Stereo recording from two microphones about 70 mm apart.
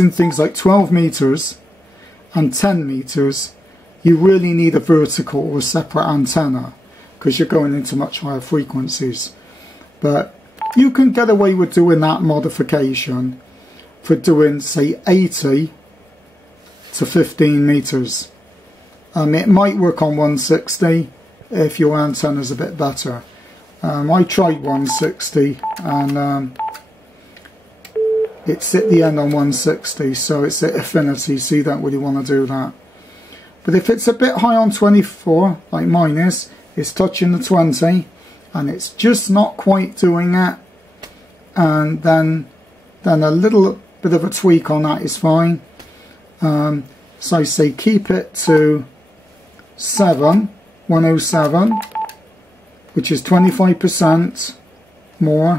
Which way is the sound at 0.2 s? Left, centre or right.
Left.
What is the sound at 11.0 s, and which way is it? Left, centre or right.
Speech, left.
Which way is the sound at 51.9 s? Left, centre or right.
Left.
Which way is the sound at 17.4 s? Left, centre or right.
Left.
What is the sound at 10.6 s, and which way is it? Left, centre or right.
Telephone dialing, left.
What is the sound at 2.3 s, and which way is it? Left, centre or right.
Speech, left.